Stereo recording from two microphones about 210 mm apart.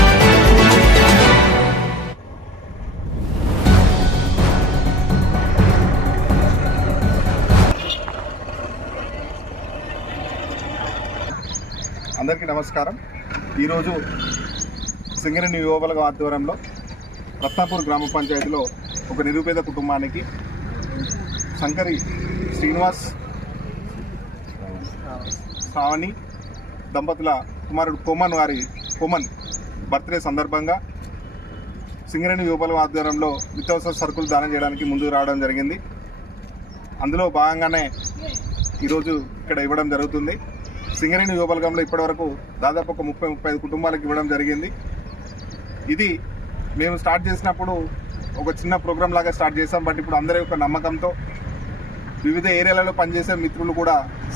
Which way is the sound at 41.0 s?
15° left (ahead or behind).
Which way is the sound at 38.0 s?
45° right (ahead or behind).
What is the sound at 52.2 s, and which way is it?
Speech, 15° left (ahead or behind).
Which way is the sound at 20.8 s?
45° right (ahead or behind).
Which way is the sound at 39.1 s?
15° left (ahead or behind).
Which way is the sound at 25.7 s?
15° left (ahead or behind).